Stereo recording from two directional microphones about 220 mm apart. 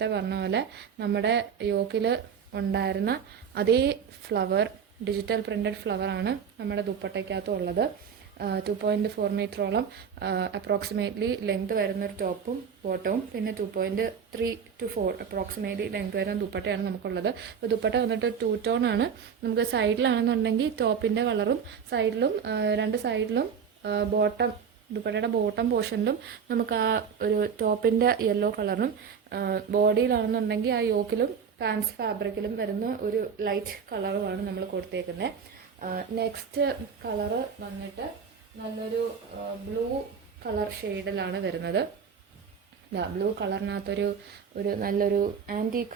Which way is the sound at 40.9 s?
50° right (ahead or behind).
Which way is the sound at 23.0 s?
55° right (ahead or behind).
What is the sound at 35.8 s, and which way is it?
A woman's voice, 40° right (ahead or behind).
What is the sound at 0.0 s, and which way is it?
A woman's voice, 50° right (ahead or behind).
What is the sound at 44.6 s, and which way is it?
Speech, 40° right (ahead or behind).